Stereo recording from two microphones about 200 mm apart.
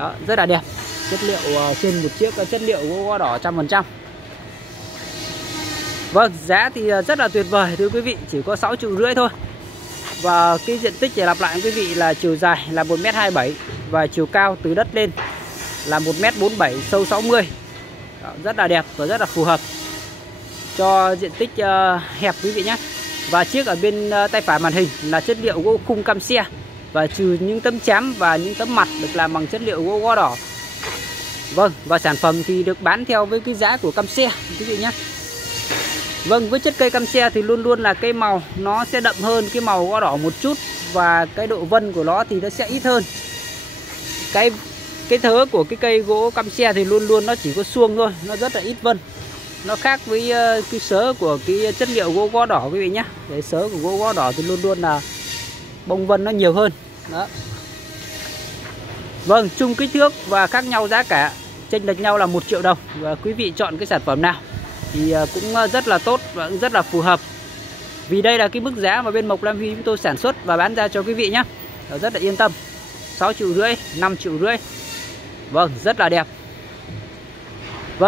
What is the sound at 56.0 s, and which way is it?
Speech, 10° right (ahead or behind).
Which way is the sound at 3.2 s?
25° right (ahead or behind).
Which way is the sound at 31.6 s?
10° right (ahead or behind).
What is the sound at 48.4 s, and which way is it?
Speech, 20° right (ahead or behind).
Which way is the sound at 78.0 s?
10° right (ahead or behind).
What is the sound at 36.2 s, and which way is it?
Speech, 20° right (ahead or behind).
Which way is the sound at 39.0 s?
10° right (ahead or behind).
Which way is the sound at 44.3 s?
15° right (ahead or behind).